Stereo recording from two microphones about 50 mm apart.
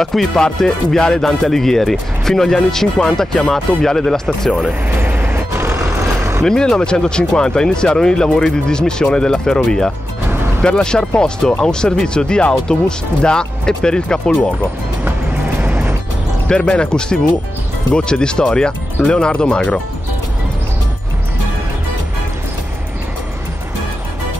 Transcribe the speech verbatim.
Da qui parte Viale Dante Alighieri, fino agli anni cinquanta chiamato Viale della Stazione. Nel millenovecentocinquanta iniziarono i lavori di dismissione della ferrovia, per lasciar posto a un servizio di autobus da e per il capoluogo. Per Benacus tivù, Gocce di Storia, Leonardo Magro.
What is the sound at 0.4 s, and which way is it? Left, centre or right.
Speech, centre.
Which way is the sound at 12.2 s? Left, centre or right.
Centre.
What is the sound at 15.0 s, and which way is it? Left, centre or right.
Vehicle, right.